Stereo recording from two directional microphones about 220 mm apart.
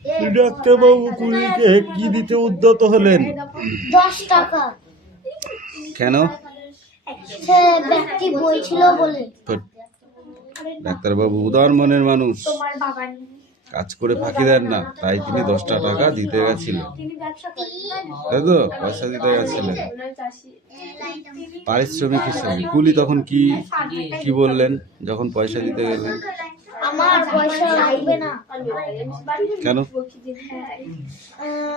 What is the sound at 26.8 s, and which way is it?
A woman's voice, 20° left (ahead or behind).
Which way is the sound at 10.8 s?
40° right (ahead or behind).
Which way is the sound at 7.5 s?
20° left (ahead or behind).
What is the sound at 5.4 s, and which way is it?
Bird, 40° right (ahead or behind).